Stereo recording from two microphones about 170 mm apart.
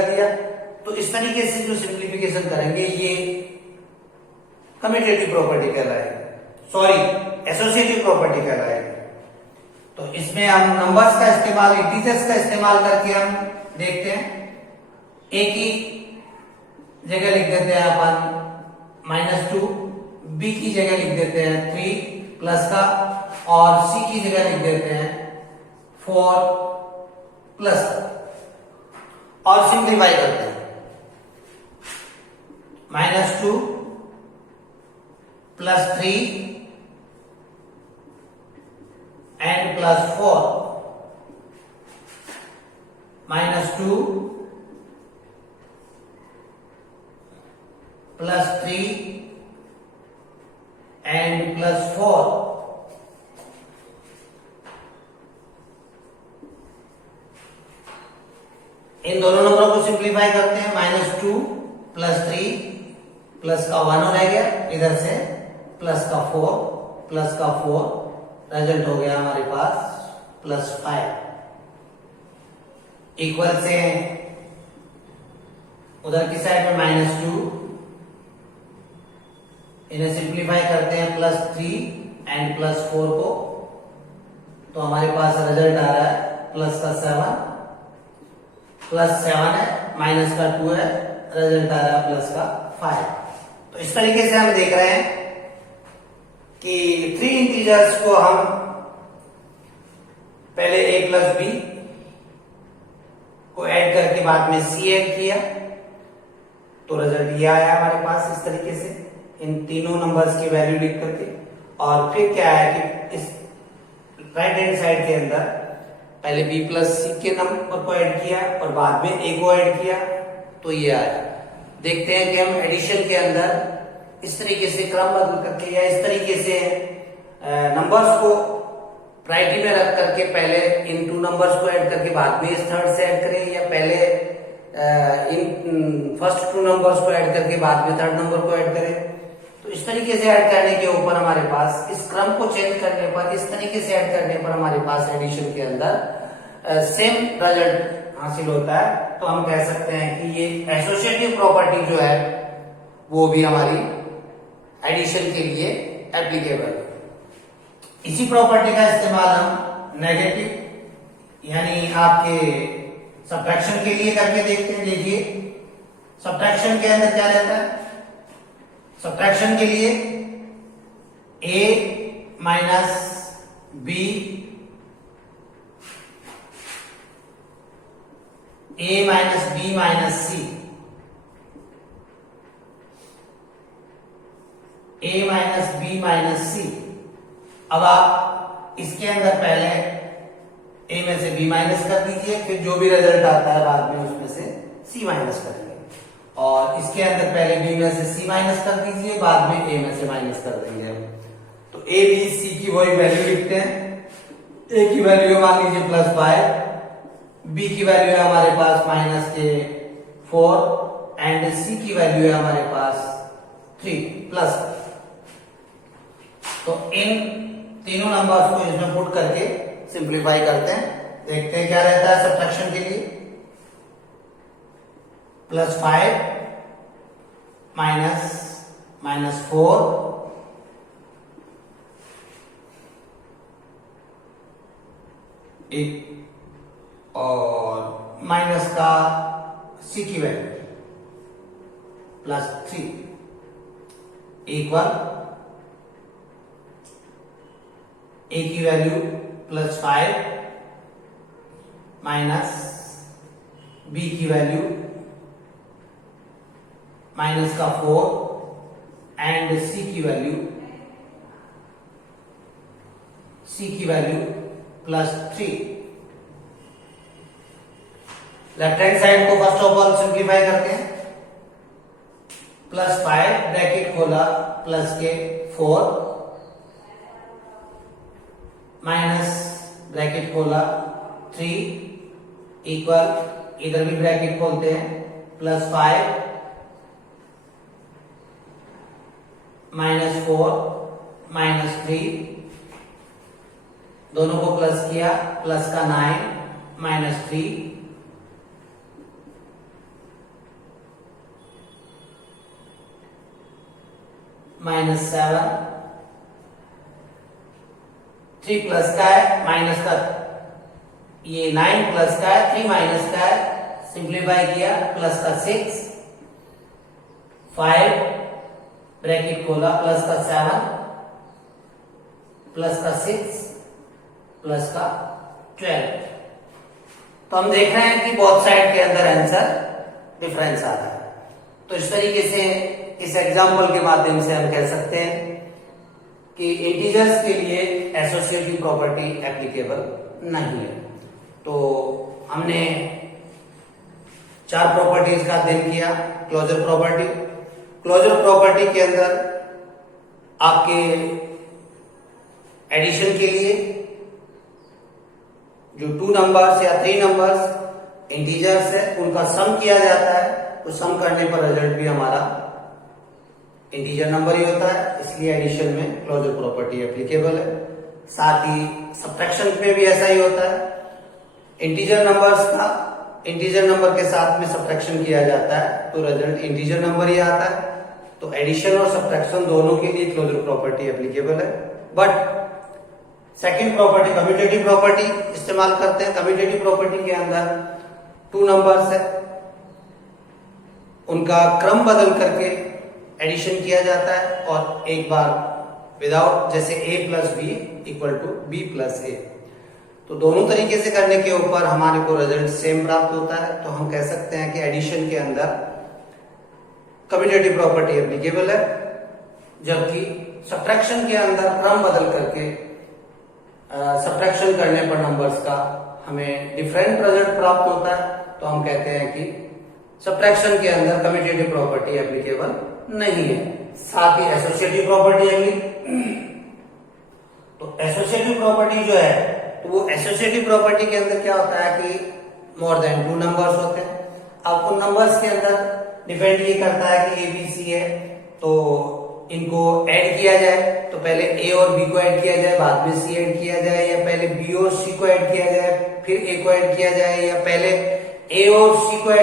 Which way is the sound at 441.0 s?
Centre (ahead or behind).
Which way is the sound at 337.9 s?
15° left (ahead or behind).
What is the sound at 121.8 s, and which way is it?
Speech, 10° left (ahead or behind).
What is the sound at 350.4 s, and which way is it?
A man's voice, 10° left (ahead or behind).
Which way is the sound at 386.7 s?
10° left (ahead or behind).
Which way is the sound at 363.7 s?
15° left (ahead or behind).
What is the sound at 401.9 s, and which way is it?
A man's voice, centre (ahead or behind).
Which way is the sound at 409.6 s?
10° left (ahead or behind).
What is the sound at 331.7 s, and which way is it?
A man's voice, 15° left (ahead or behind).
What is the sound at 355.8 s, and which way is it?
A man's voice, 10° left (ahead or behind).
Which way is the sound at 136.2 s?
10° left (ahead or behind).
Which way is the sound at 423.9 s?
15° left (ahead or behind).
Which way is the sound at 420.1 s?
5° left (ahead or behind).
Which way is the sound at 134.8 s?
20° left (ahead or behind).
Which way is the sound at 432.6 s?
5° left (ahead or behind).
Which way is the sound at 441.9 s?
10° left (ahead or behind).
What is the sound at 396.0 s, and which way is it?
A man's voice, centre (ahead or behind).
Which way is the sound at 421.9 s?
10° left (ahead or behind).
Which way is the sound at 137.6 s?
10° left (ahead or behind).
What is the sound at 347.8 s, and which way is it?
A man's voice, 10° left (ahead or behind).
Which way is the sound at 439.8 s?
10° left (ahead or behind).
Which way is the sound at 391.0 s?
Centre (ahead or behind).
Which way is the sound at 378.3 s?
5° left (ahead or behind).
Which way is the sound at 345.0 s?
10° left (ahead or behind).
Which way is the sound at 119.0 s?
Centre (ahead or behind).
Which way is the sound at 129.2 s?
10° left (ahead or behind).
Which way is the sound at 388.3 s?
Centre (ahead or behind).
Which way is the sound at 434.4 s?
15° left (ahead or behind).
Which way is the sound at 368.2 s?
15° left (ahead or behind).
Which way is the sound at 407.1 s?
Centre (ahead or behind).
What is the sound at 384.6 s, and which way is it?
A man's voice, 5° left (ahead or behind).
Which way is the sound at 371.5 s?
10° left (ahead or behind).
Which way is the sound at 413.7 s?
10° left (ahead or behind).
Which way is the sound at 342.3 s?
5° left (ahead or behind).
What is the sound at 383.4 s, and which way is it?
A man's voice, 10° left (ahead or behind).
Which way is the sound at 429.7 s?
5° left (ahead or behind).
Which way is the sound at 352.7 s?
10° left (ahead or behind).